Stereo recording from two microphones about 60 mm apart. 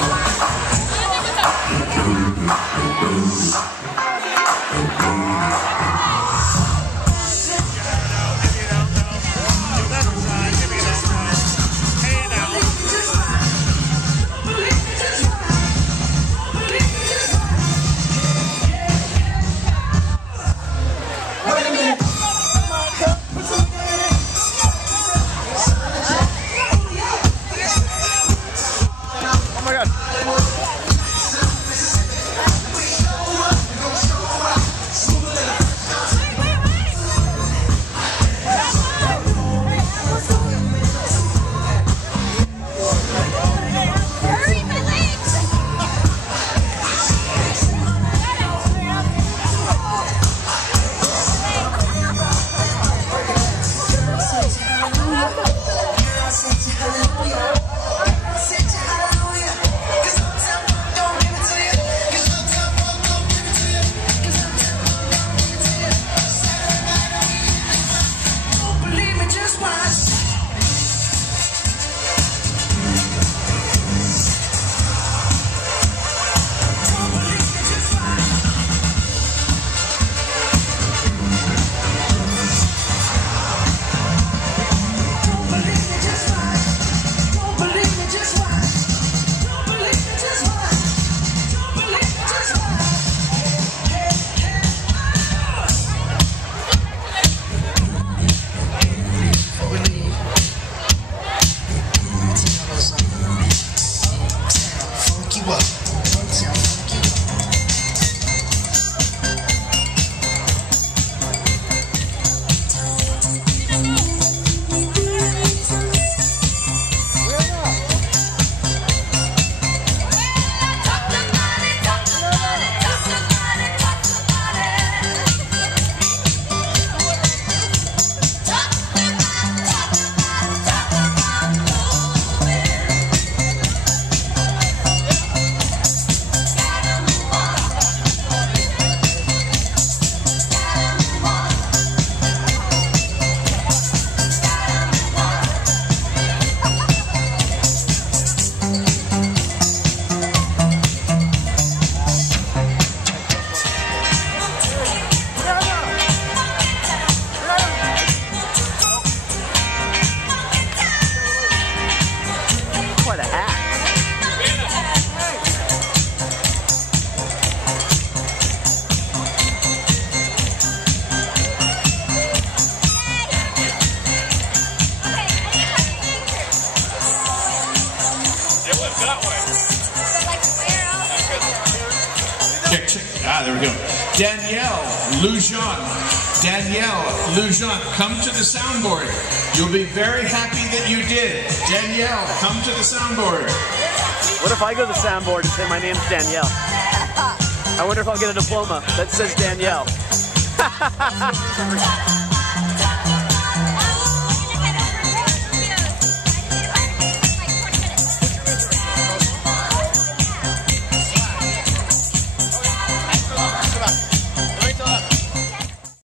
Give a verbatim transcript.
Check, check. Ah, there we go. Danielle Lujan. Danielle Lujan, come to the soundboard. You'll be very happy that you did. Danielle, come to the soundboard. What if I go to the soundboard and say my name's Danielle? I wonder if I'll get a diploma that says Danielle.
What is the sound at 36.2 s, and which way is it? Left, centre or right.
Music, right.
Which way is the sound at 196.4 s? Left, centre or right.
Right.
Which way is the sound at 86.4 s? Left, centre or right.
Right.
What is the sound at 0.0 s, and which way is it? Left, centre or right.
Music, right.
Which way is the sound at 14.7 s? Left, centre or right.
Right.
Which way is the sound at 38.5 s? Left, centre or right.
Right.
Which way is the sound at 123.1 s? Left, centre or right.
Centre.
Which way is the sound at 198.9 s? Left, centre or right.
Centre.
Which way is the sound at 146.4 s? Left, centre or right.
Centre.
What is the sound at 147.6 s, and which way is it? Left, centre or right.
Music, centre.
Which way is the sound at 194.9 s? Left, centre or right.
Centre.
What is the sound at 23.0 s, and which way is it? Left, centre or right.
Music, right.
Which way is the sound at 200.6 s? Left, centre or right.
Centre.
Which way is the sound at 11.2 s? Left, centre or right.
Right.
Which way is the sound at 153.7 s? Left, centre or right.
Right.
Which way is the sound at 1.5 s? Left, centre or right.
Right.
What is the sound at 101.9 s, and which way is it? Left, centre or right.
Music, centre.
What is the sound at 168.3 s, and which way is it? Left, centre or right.
Music, right.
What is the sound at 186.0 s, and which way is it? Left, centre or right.
A man's voice, right.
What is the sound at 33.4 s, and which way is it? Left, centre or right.
Music, left.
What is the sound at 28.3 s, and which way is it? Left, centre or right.
Music, right.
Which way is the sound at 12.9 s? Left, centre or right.
Right.